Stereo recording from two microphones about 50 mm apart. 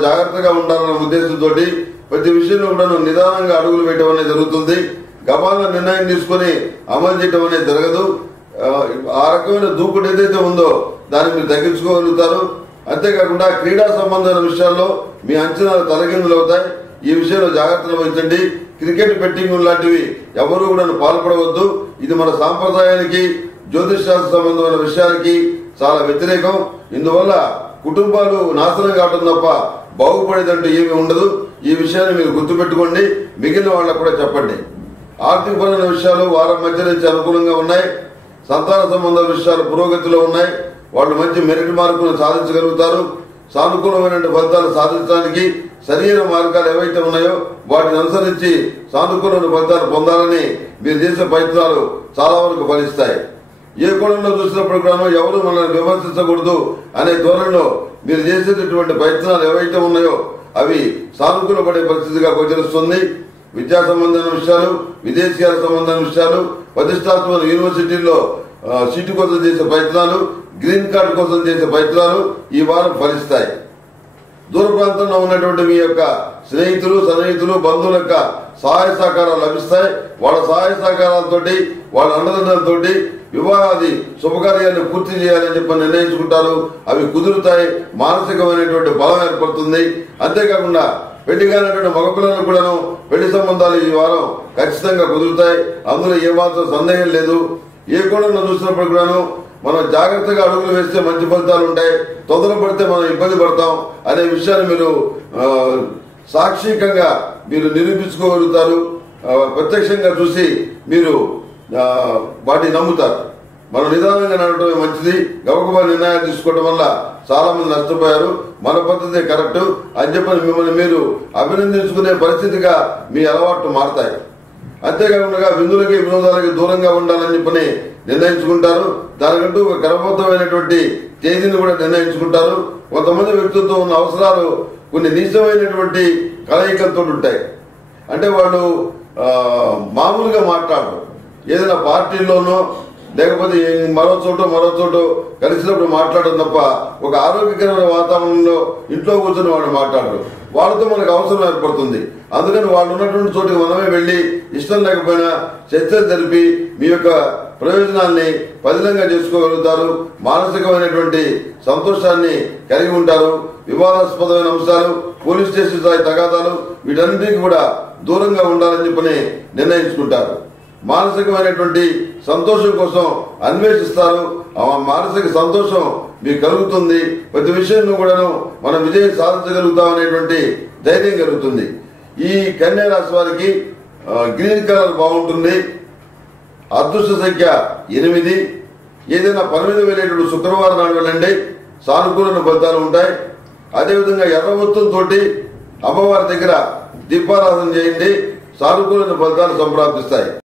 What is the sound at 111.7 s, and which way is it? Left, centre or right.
A man's voice, centre.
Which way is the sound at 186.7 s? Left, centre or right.
Centre.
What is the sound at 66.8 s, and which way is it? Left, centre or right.
A man's voice, centre.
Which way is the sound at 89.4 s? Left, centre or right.
Centre.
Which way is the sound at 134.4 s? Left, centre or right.
Centre.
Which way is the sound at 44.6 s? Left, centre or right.
Centre.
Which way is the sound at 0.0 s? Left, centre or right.
Centre.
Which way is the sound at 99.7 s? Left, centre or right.
Centre.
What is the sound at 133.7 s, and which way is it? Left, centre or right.
A man's voice, centre.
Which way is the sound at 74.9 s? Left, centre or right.
Centre.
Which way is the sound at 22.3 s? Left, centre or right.
Centre.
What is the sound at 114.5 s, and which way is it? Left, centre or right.
A man's voice, right.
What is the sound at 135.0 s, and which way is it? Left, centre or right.
A man's voice, centre.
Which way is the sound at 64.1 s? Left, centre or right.
Centre.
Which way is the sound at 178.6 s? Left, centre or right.
Centre.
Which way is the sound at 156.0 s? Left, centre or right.
Centre.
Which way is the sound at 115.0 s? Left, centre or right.
Centre.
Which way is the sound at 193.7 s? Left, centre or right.
Centre.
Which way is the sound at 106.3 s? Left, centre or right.
Centre.